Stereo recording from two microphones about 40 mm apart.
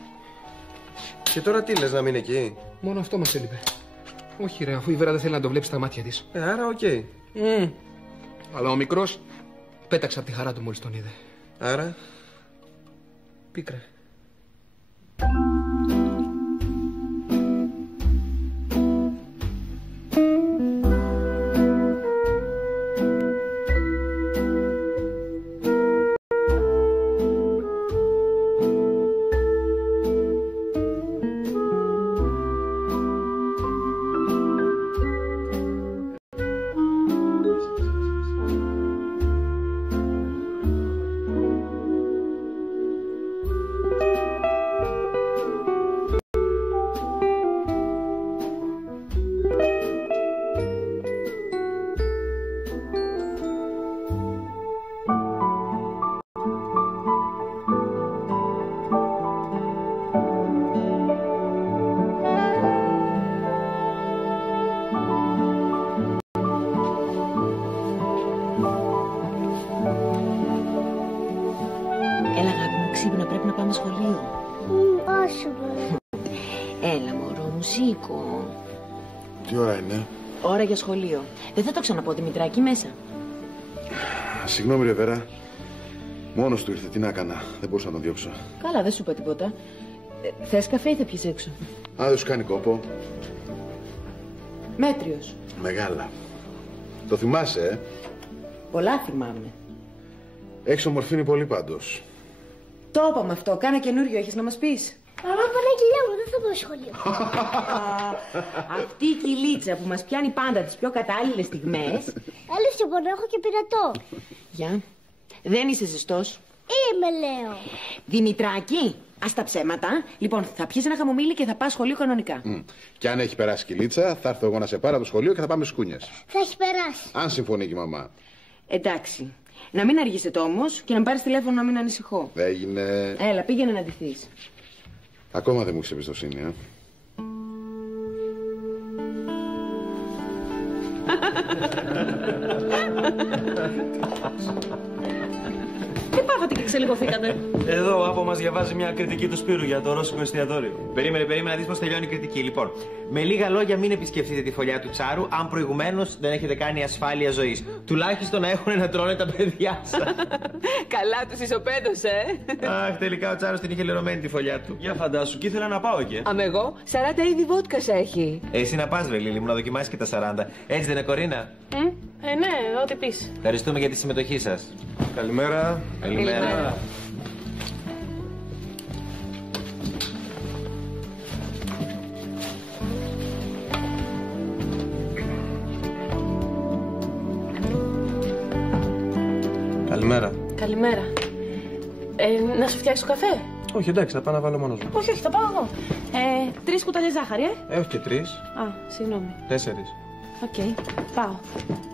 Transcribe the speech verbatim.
Και τώρα τι λες, να μείνει εκεί? Μόνο αυτό μας έλειπε. Όχι ρε, αφού η Βέρα δεν θέλει να το βλέπει στα μάτια της. Ε, άρα οκ. Okay. Mm. Αλλά ο μικρός πέταξε από τη χαρά του μόλις τον είδε. Άρα πίκρα. Ξύπνα, πρέπει να πάμε σχολείο. Mm, όχι, έλα, μωρό μου, σήκω. Τι ώρα είναι? Ώρα για σχολείο. Δεν θα το ξαναπώ, Δημητράκη, μέσα. Συγγνώμη, ρε Βέρα. Μόνος του ήρθε, τι να έκανα. Δεν μπορούσα να τον διώξω. Καλά, δεν σου είπα τίποτα. Ε, θες καφέ ή θα πιεις έξω? Α, δεν σου κάνει κόπο. Μέτριος. Μεγάλα. Το θυμάσαι, ε? Πολλά θυμάμαι. Έχεις ομορφύνει πολύ πάντως. Το είπαμε αυτό. Κάνα καινούριο έχεις να μας πεις? Μαμά, Παναγγελιά μου, δεν θα πάω σχολείο. Αυτή η κυλίτσα που μας πιάνει πάντα τις πιο κατάλληλες στιγμές. Έλειψε πόνο, έχω και πειρατό. Γεια. Δεν είσαι ζεστός? Είμαι, λέω. Δημητράκη, ας τα ψέματα. Λοιπόν, θα πιεις ένα χαμομήλι και θα πας σχολείο κανονικά. Mm. Και αν έχει περάσει κυλίτσα, θα έρθω εγώ να σε πάρω από το σχολείο και θα πάμε σκούνιες. Θα έχει περάσει. Αν συμφωνεί και η μαμά. Εντάξει. Να μην αργήσετε όμως και να πάρεις τηλέφωνο να μην ανησυχώ. Έγινε. Έλα, πήγαινε να ντυθείς. Ακόμα δεν μου έχεις εμπιστοσύνη, ε. Τι πάθατε και ξελιγωθήκατε? Εδώ ο Άπο μας διαβάζει μια κριτική του Σπύρου για το ρώσικο εστιατόριο. Περίμενε, περίμενε να δεις πως τελειώνει η κριτική. Λοιπόν, με λίγα λόγια, μην επισκεφτείτε τη φωλιά του Τσάρου αν προηγουμένως δεν έχετε κάνει ασφάλεια ζωής. Τουλάχιστον να έχουν να τρώνε τα παιδιά σας. Καλά, τους ισοπαίδωσε. Αχ, τελικά ο Τσάρος την είχε λερωμένη τη φωλιά του. Για φαντάσου, και ήθελα να πάω εκεί. Αμ, εγώ, σαράντα είδη βότκας έχει. Εσύ να πας, Βελίλη μου, να δοκιμάσεις και τα σαράντα. Έτσι δεν είναι, Κορίνα? Ε, ε ναι, ό,τι πεις. Ευχαριστούμε για τη συμμετοχή σας. Καλημέρα. Καλημέρα. Καλημέρα. Καλημέρα. Καλημέρα. Ε, να σου φτιάξω καφέ? Όχι, εντάξει, θα πάω να βάλω μόνος μου. Όχι, όχι, θα πάω εγώ. Ε, τρεις κουταλιές ζάχαρη, ε? Ε, όχι και τρεις. Α, συγγνώμη. Τέσσερις. Οκ, okay, πάω.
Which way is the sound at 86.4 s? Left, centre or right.
Left.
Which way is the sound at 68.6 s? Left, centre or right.
Left.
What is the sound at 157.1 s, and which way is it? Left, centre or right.
A man's voice, left.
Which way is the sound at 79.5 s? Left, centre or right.
Left.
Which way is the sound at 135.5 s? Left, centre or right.
Left.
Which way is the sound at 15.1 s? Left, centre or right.
Left.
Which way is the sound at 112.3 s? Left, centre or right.
Left.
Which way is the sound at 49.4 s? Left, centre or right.
Left.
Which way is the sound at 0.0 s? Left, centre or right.
Left.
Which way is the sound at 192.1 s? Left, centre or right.
Left.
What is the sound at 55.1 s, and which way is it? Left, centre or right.
Music, left.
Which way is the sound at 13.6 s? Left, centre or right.
Left.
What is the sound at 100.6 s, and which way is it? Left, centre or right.
A woman's voice, left.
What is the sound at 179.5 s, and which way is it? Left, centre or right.
Music, left.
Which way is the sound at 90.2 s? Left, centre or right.
Left.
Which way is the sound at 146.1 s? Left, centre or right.
Left.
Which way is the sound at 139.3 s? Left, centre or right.
Left.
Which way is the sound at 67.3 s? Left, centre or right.
Left.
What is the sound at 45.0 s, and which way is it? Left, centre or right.
Music, left.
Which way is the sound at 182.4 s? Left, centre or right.
Left.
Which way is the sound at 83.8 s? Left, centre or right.
Left.